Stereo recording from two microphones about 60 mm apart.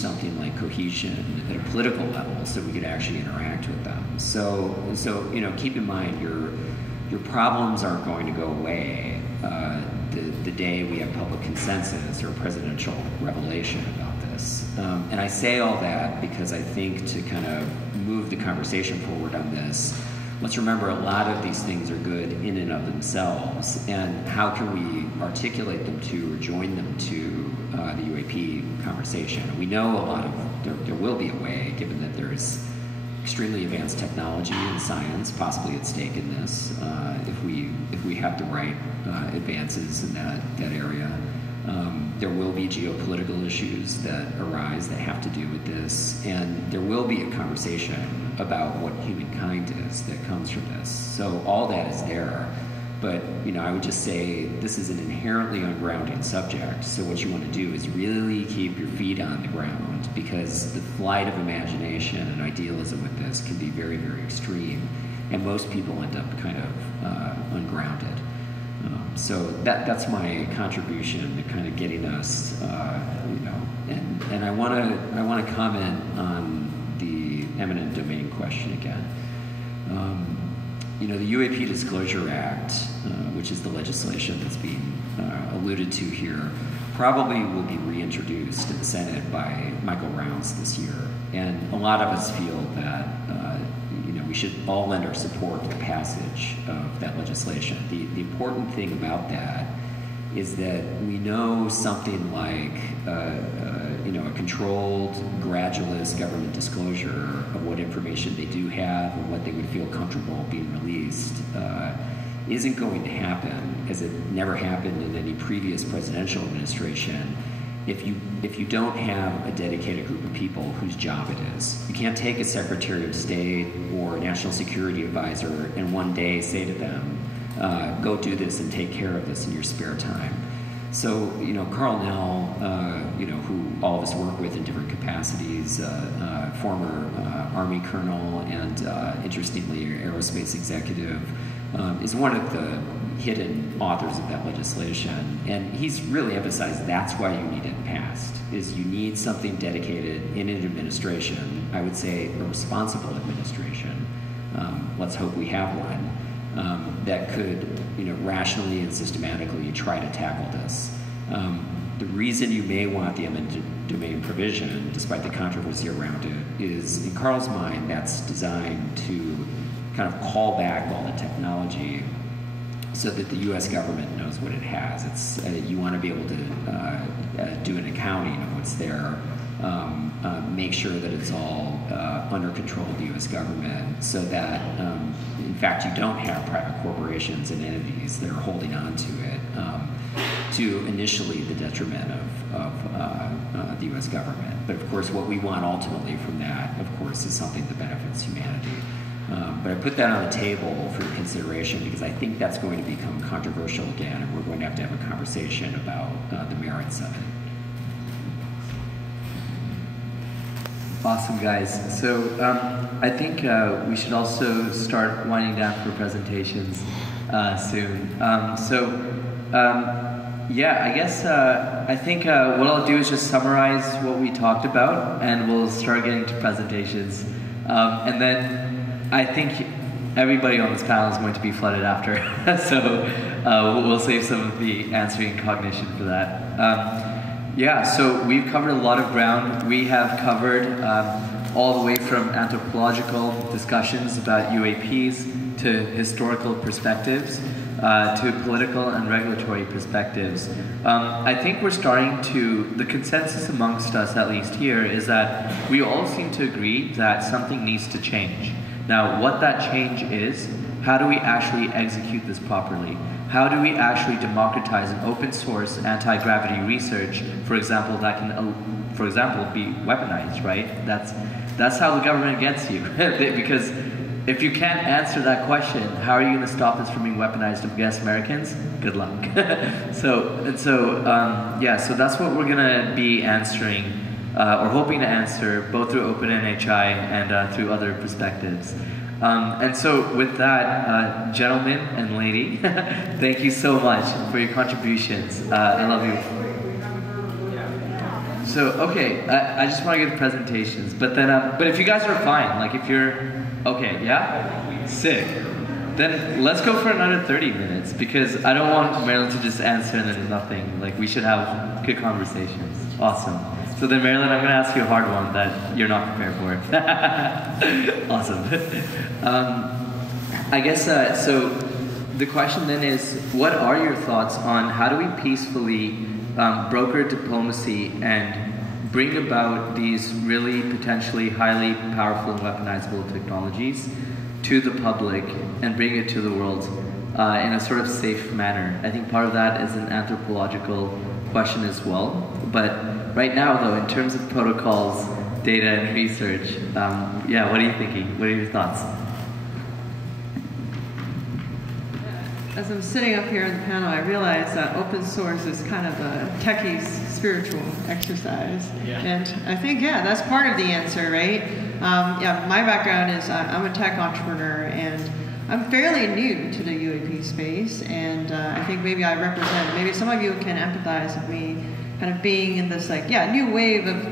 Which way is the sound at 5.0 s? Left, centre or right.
Left.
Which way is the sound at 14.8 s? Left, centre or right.
Left.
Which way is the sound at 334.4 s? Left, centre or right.
Left.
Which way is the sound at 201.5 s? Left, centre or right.
Left.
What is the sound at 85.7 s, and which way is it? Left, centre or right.
A man's voice, left.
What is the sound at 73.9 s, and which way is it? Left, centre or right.
A man's voice, left.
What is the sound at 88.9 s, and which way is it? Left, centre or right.
A man's voice, left.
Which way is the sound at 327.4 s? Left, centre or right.
Left.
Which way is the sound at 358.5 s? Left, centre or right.
Centre.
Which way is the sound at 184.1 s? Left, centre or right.
Left.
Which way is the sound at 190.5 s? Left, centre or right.
Left.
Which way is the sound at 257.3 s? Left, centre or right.
Left.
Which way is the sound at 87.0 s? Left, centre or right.
Centre.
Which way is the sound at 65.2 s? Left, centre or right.
Left.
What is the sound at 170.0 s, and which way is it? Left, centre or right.
A man's voice, left.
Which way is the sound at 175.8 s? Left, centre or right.
Left.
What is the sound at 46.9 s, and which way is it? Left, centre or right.
Speech, left.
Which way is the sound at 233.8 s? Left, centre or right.
Left.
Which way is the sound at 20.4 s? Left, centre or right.
Left.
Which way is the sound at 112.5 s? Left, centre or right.
Left.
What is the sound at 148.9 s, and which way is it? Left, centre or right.
Speech, left.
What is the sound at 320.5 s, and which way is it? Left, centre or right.
A man's voice, left.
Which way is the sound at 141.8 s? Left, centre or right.
Left.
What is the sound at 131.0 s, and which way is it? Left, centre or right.
Speech, left.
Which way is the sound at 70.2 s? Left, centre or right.
Left.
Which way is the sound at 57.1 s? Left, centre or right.
Left.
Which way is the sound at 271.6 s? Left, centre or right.
Left.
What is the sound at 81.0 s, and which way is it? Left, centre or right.
A man's voice, left.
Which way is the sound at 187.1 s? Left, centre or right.
Left.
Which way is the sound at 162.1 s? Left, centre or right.
Left.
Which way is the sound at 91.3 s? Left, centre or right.
Left.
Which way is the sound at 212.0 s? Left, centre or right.
Left.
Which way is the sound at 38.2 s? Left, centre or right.
Left.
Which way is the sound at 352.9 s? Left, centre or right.
Left.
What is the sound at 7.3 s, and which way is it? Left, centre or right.
Speech, left.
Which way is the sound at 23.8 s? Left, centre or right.
Left.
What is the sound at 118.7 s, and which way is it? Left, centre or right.
Speech, left.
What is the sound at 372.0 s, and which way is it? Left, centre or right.
A woman's voice, centre.